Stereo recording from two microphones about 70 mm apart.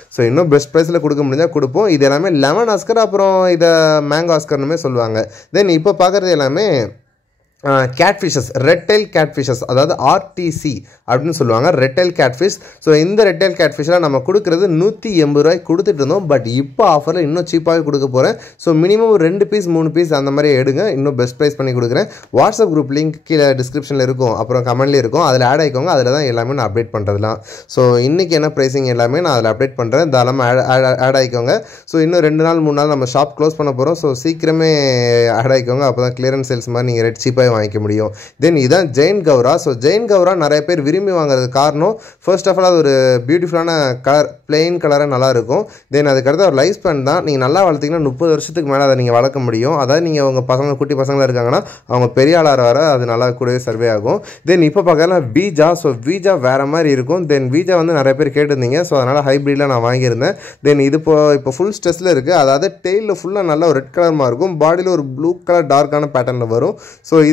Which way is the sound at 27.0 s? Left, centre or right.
Left.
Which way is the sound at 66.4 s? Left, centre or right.
Left.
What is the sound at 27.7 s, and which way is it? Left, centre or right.
Speech, left.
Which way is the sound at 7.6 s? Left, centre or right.
Left.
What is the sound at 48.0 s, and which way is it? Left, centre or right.
Speech, left.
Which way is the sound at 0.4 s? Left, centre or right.
Left.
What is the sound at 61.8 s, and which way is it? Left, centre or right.
Speech, left.